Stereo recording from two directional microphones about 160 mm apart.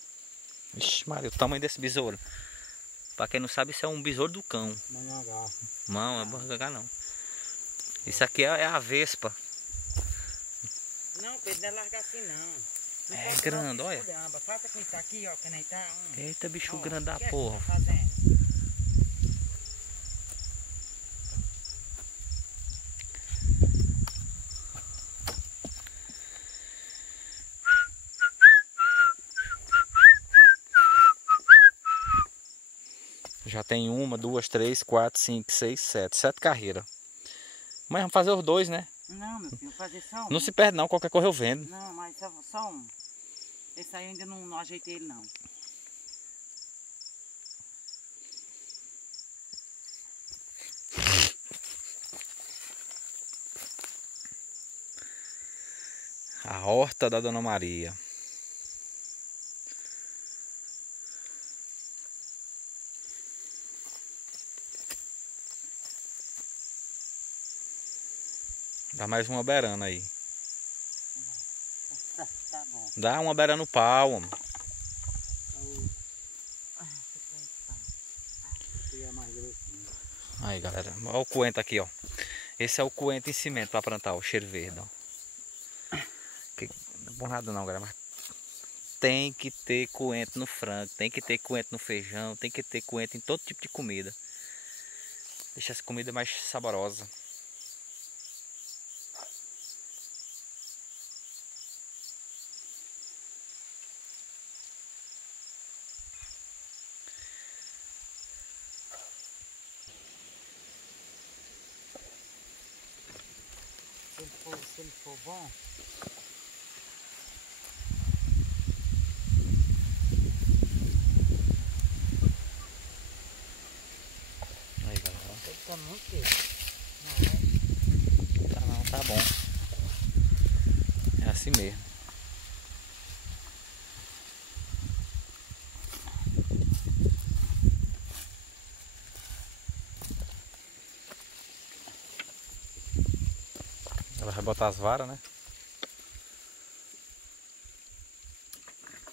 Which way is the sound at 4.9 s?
50° left (ahead or behind).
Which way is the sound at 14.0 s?
50° left (ahead or behind).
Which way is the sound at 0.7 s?
35° right (ahead or behind).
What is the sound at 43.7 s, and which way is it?
Cricket, 20° right (ahead or behind).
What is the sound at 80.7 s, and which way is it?
Speech, 10° right (ahead or behind).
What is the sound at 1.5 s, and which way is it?
Cricket, 15° right (ahead or behind).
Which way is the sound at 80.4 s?
20° right (ahead or behind).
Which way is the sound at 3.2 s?
5° right (ahead or behind).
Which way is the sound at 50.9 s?
30° right (ahead or behind).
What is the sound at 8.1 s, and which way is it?
Cricket, 10° right (ahead or behind).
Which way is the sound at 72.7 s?
10° right (ahead or behind).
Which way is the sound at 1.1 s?
30° right (ahead or behind).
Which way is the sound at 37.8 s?
25° right (ahead or behind).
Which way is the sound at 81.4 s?
5° right (ahead or behind).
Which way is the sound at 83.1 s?
Centre (ahead or behind).